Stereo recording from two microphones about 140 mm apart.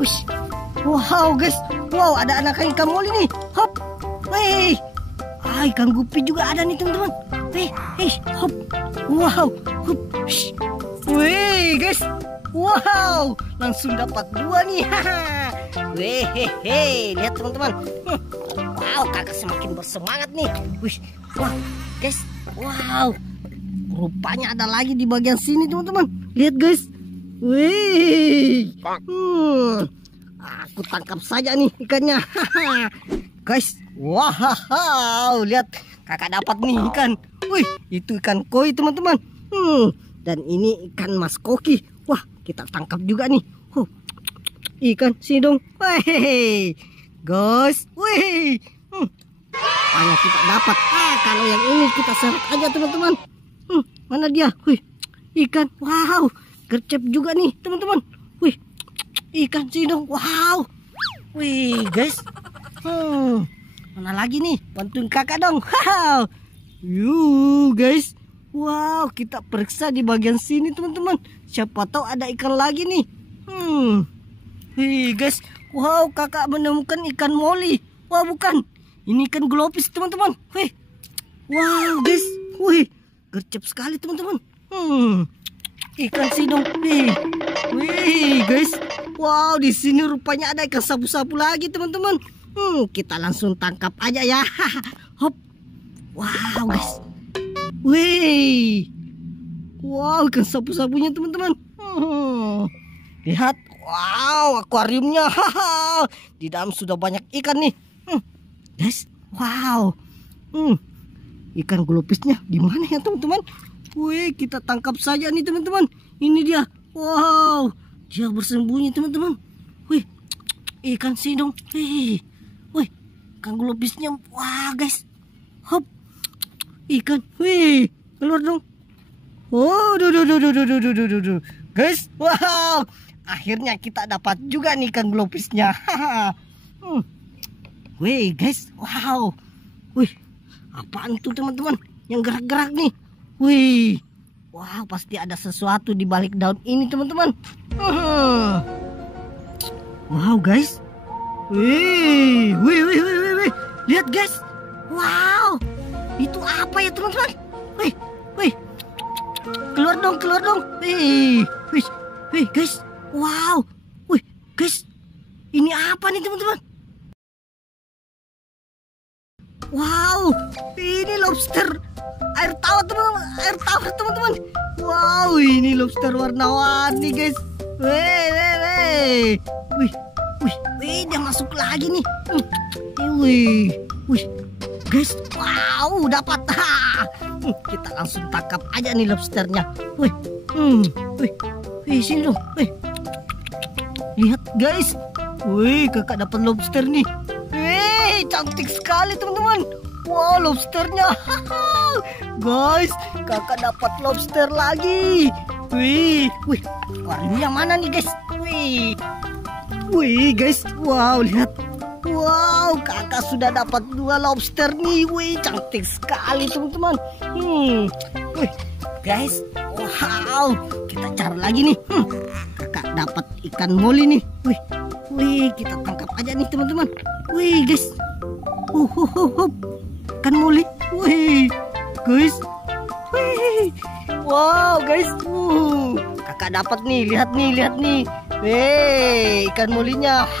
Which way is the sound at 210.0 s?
20° right (ahead or behind).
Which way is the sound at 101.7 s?
30° right (ahead or behind).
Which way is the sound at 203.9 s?
15° right (ahead or behind).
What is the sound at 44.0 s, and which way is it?
Speech, 15° right (ahead or behind).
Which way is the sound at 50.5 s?
15° right (ahead or behind).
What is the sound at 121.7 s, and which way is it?
Speech, 10° right (ahead or behind).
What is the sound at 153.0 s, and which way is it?
Music, centre (ahead or behind).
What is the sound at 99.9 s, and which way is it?
Speech, 5° right (ahead or behind).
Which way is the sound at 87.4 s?
Centre (ahead or behind).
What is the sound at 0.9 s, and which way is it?
Speech, 25° right (ahead or behind).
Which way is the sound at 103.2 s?
10° right (ahead or behind).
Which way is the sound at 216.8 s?
35° right (ahead or behind).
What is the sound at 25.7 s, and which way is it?
Speech, 20° right (ahead or behind).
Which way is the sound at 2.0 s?
20° right (ahead or behind).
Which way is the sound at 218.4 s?
25° right (ahead or behind).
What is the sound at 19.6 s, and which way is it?
Speech, 20° right (ahead or behind).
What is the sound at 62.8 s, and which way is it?
Speech, 25° right (ahead or behind).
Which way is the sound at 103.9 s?
5° left (ahead or behind).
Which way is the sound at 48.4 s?
20° right (ahead or behind).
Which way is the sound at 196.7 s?
Centre (ahead or behind).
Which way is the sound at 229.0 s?
10° right (ahead or behind).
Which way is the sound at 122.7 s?
10° right (ahead or behind).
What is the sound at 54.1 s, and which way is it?
Speech, 10° right (ahead or behind).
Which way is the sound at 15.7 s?
Centre (ahead or behind).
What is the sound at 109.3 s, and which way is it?
Speech, 20° right (ahead or behind).